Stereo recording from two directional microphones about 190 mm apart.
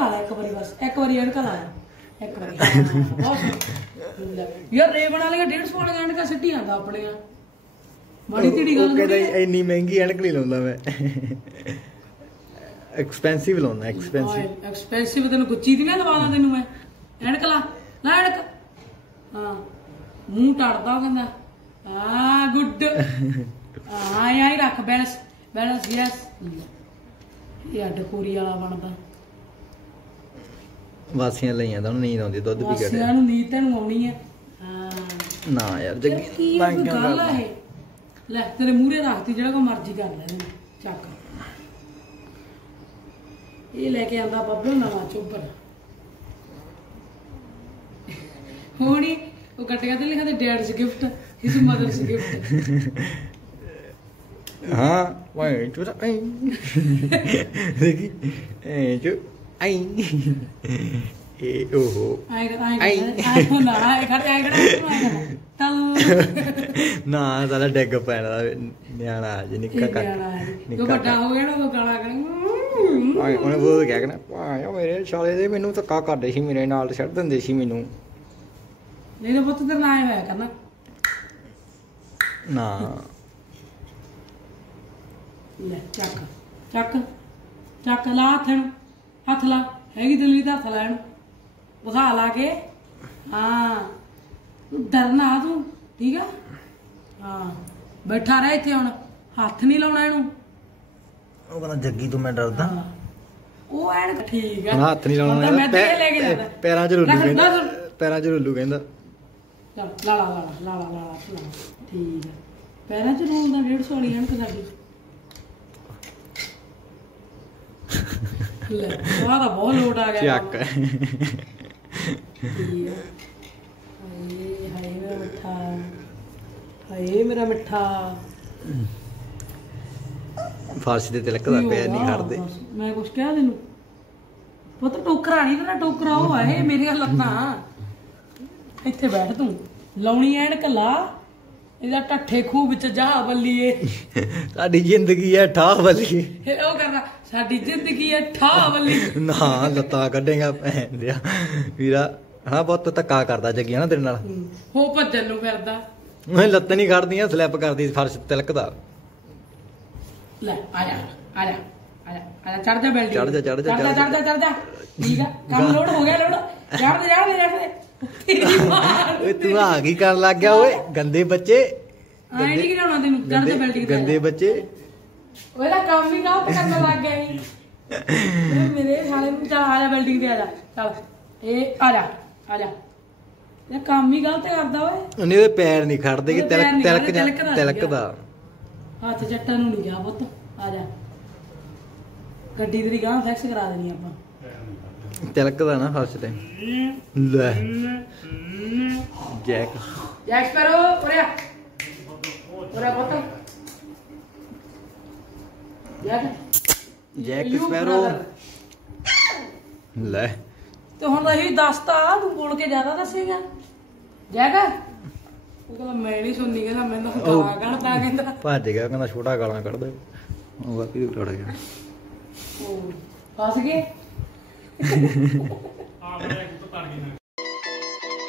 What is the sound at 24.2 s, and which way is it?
Speech, 50° right (ahead or behind).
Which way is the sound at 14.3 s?
55° right (ahead or behind).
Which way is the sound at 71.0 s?
55° right (ahead or behind).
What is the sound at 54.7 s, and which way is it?
Speech, centre (ahead or behind).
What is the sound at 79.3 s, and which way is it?
Speech, 50° right (ahead or behind).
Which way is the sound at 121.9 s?
5° right (ahead or behind).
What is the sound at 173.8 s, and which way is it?
A man's voice, 5° right (ahead or behind).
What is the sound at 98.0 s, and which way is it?
Speech, 60° right (ahead or behind).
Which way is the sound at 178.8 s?
30° right (ahead or behind).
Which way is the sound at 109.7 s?
40° right (ahead or behind).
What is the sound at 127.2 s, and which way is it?
Speech, 25° right (ahead or behind).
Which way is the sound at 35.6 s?
Centre (ahead or behind).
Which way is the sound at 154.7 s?
55° right (ahead or behind).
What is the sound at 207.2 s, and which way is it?
A woman's voice, 5° right (ahead or behind).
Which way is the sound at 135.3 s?
10° right (ahead or behind).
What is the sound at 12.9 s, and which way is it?
A man's voice, 5° left (ahead or behind).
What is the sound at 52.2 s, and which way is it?
Speech, 5° left (ahead or behind).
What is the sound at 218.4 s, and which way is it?
Speech, 10° left (ahead or behind).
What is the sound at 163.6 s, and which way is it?
A woman's voice, 25° right (ahead or behind).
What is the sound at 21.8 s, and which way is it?
A man's voice, 50° right (ahead or behind).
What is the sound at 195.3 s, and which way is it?
A man's voice, centre (ahead or behind).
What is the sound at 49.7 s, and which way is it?
A woman's voice, 55° right (ahead or behind).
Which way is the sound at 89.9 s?
40° right (ahead or behind).